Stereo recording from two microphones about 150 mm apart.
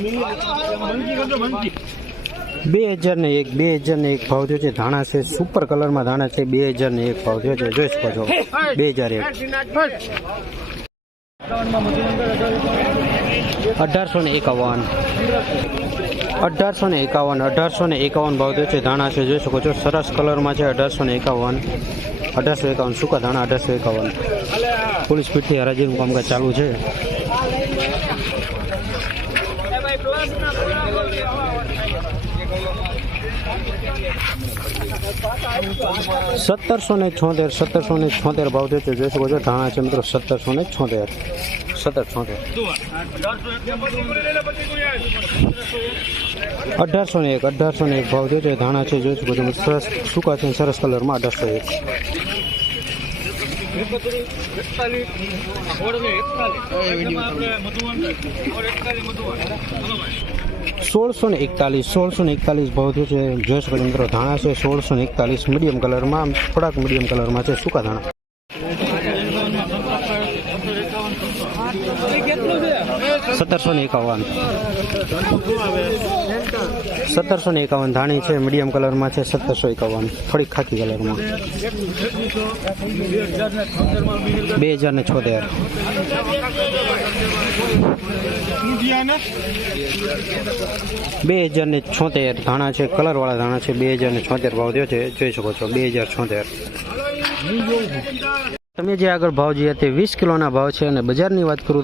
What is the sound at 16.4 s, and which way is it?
A man's voice, 20° right (ahead or behind).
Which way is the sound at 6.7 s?
Centre (ahead or behind).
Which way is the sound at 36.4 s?
35° right (ahead or behind).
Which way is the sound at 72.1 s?
45° right (ahead or behind).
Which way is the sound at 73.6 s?
55° right (ahead or behind).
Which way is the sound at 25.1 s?
45° right (ahead or behind).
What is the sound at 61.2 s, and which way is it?
A man's voice, 30° right (ahead or behind).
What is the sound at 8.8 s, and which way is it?
A man's voice, 20° right (ahead or behind).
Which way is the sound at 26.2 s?
25° right (ahead or behind).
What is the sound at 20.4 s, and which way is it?
Speech, 5° right (ahead or behind).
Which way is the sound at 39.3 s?
20° right (ahead or behind).